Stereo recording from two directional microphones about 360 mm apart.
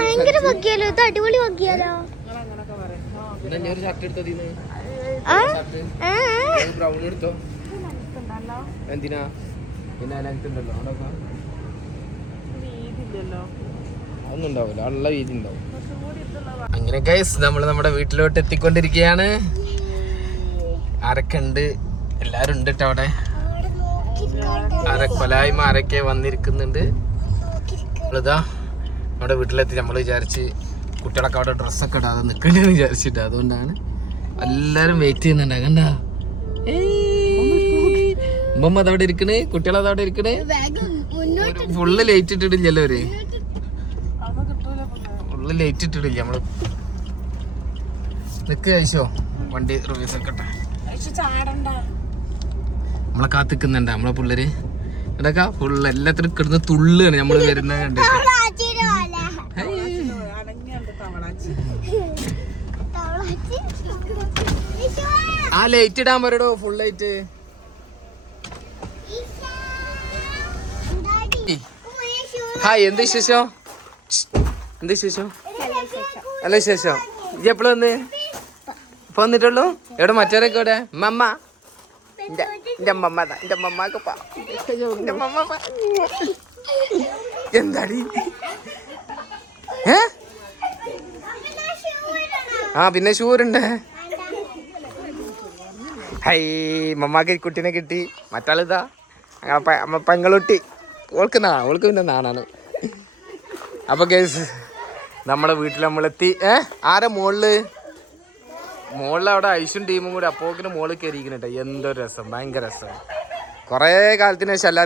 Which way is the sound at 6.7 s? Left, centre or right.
Left.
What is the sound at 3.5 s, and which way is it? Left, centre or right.
Speech, left.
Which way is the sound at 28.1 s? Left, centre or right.
Centre.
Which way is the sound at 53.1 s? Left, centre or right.
Centre.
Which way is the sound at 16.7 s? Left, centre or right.
Centre.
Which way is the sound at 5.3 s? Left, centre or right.
Centre.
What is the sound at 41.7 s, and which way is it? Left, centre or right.
Speech, centre.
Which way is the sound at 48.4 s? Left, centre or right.
Centre.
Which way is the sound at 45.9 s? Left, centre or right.
Centre.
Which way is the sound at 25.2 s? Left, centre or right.
Centre.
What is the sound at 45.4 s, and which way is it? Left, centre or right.
Speech, centre.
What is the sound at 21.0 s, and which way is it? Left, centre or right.
Speech, centre.